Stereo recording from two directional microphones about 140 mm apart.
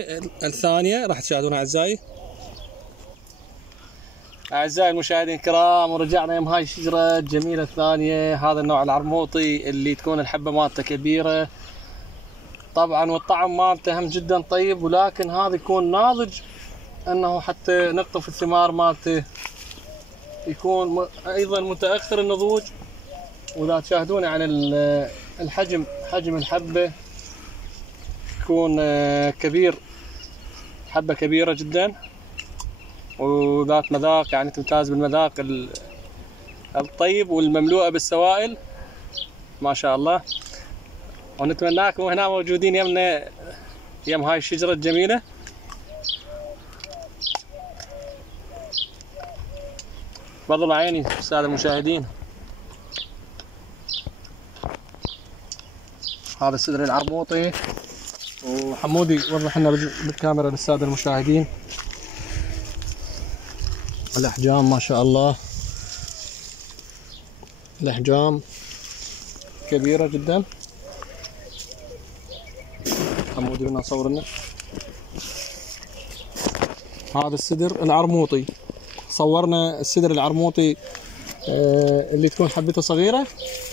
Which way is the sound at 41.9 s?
25° right (ahead or behind).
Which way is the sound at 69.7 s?
45° left (ahead or behind).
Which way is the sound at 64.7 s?
40° left (ahead or behind).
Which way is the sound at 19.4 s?
10° left (ahead or behind).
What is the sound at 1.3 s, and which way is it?
Speech, 90° right.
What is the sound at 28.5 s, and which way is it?
Speech, 25° right (ahead or behind).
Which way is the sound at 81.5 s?
50° left (ahead or behind).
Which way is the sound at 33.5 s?
20° right (ahead or behind).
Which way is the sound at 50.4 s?
25° right (ahead or behind).